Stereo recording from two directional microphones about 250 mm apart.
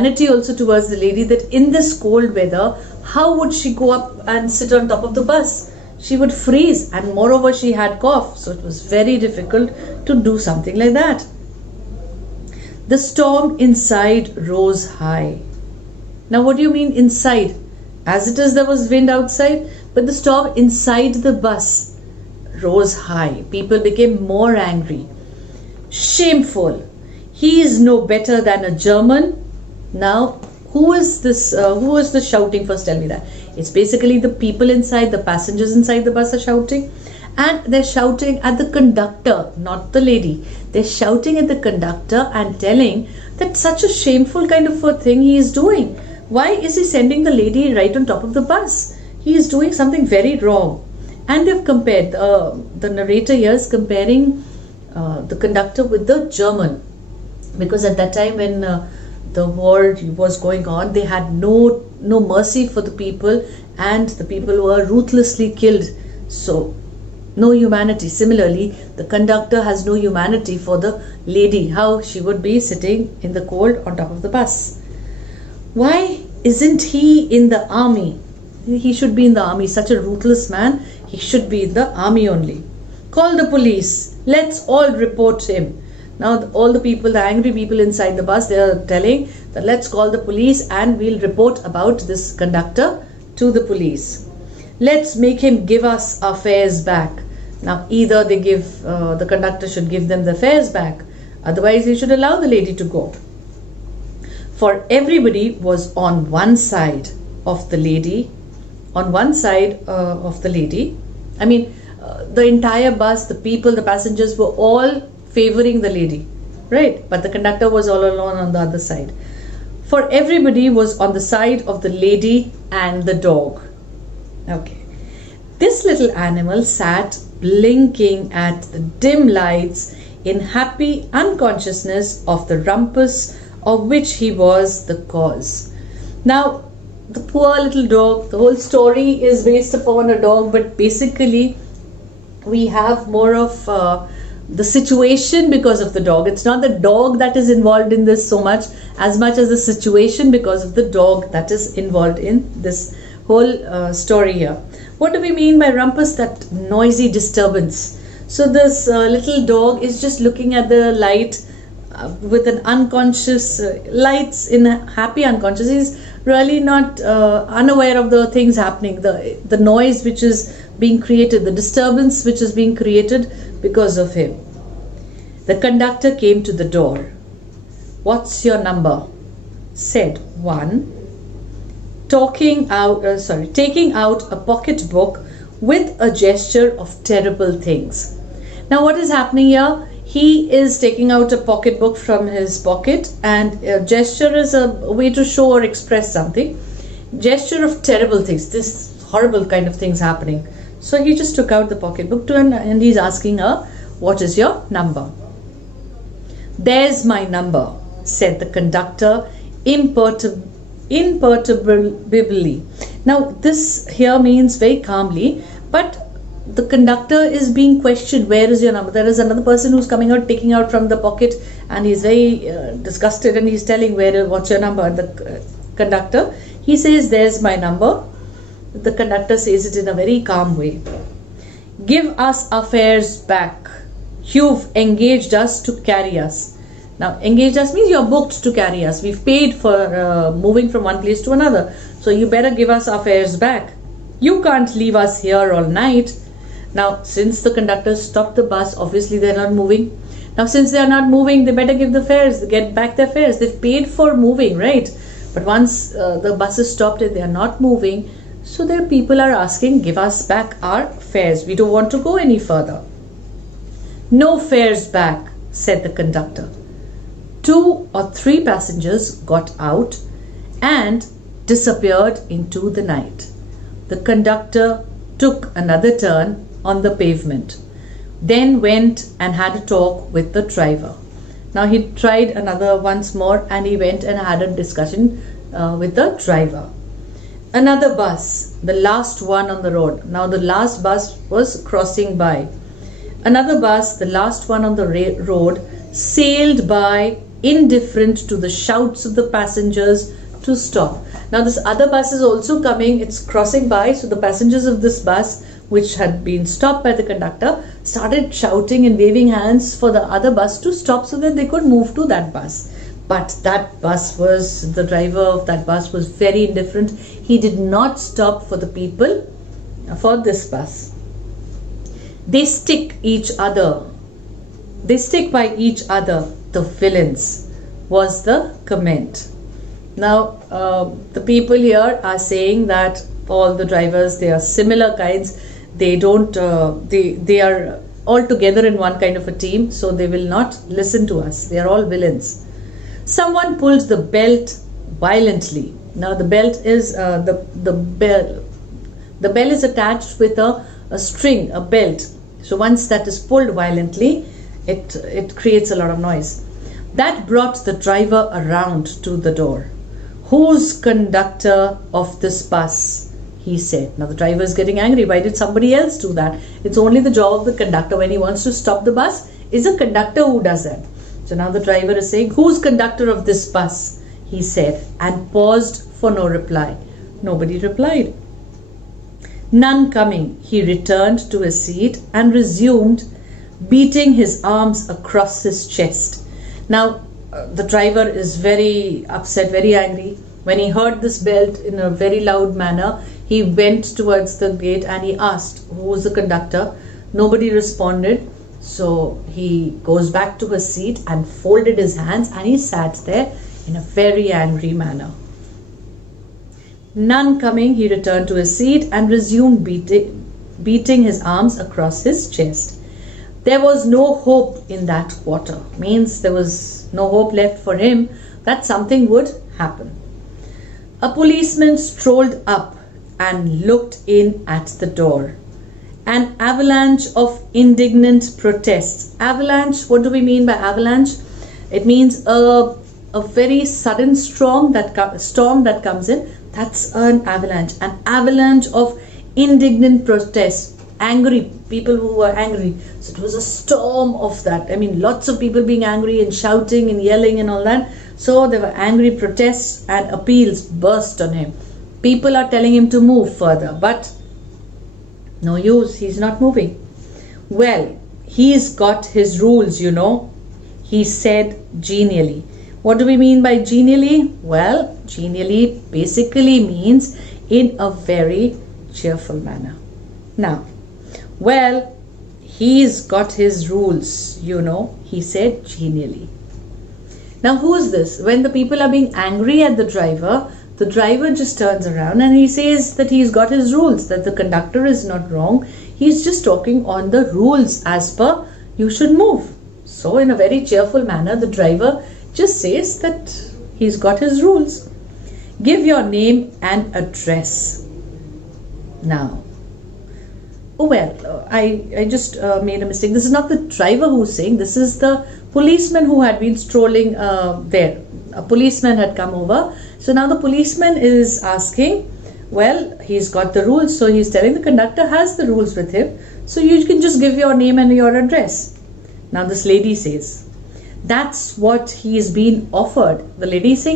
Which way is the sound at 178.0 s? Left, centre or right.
Centre.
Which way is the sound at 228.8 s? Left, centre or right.
Centre.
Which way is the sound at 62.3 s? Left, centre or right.
Centre.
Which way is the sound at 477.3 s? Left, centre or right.
Centre.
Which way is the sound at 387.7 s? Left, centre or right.
Centre.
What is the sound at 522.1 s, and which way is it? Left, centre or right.
Speech, centre.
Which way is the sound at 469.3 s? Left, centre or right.
Right.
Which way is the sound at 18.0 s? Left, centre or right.
Centre.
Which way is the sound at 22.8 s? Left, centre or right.
Centre.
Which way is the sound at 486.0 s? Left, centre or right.
Centre.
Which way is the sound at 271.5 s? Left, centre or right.
Centre.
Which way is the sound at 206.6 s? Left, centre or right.
Centre.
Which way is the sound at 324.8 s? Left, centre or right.
Centre.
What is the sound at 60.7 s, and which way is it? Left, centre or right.
A woman's voice, centre.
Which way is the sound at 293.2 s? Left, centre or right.
Centre.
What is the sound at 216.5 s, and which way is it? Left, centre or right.
Speech, centre.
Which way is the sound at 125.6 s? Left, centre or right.
Centre.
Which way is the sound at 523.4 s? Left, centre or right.
Centre.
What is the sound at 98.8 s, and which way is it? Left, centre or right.
Speech, centre.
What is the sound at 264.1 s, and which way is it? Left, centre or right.
A woman's voice, centre.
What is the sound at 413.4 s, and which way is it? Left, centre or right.
A woman's voice, centre.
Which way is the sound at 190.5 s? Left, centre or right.
Centre.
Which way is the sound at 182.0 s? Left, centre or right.
Centre.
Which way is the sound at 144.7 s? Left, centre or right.
Centre.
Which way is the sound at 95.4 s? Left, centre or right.
Centre.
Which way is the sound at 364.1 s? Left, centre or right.
Centre.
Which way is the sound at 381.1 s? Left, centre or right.
Centre.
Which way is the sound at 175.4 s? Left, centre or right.
Centre.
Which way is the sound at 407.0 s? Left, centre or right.
Centre.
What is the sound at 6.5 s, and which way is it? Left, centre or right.
A woman's voice, centre.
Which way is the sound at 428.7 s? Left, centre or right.
Centre.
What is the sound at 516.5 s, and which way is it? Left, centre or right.
Speech, centre.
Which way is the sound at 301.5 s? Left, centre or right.
Centre.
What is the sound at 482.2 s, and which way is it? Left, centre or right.
A woman's voice, centre.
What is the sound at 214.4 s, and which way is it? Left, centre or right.
Speech, centre.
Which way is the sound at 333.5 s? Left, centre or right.
Centre.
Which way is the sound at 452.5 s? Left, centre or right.
Centre.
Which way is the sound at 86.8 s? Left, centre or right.
Centre.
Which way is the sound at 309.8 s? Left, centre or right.
Centre.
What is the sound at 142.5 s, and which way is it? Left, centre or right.
A woman's voice, centre.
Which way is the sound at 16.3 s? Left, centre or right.
Centre.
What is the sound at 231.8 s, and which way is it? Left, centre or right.
Speech, centre.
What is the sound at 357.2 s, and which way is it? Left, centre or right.
Speech, centre.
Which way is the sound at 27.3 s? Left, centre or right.
Centre.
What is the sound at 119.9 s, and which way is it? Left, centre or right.
A woman's voice, centre.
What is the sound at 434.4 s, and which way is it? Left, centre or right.
A woman's voice, centre.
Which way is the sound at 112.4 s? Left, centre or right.
Centre.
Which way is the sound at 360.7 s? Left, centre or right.
Centre.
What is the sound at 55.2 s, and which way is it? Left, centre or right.
A woman's voice, centre.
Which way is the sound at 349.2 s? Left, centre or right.
Centre.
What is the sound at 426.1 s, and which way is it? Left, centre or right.
A woman's voice, centre.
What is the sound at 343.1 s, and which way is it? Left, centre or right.
Speech, centre.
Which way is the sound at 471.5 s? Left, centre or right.
Centre.